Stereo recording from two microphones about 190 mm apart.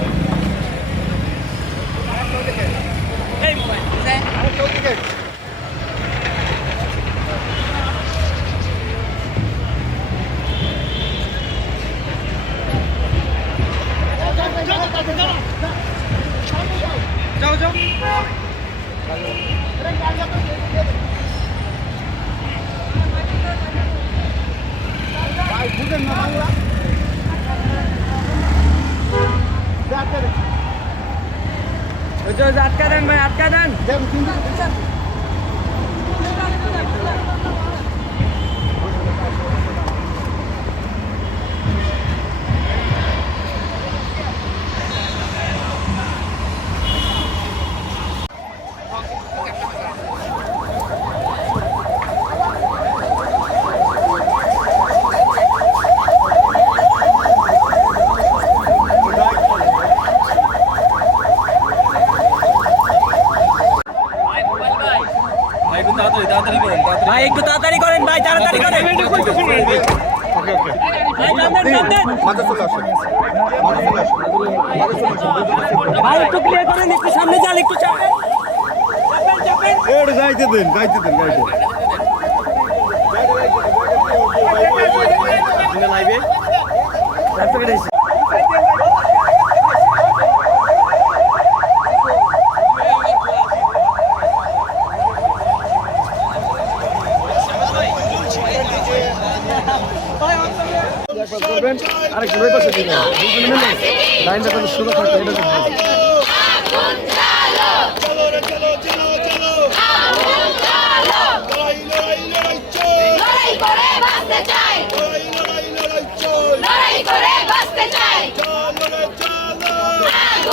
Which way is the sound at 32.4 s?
90° right.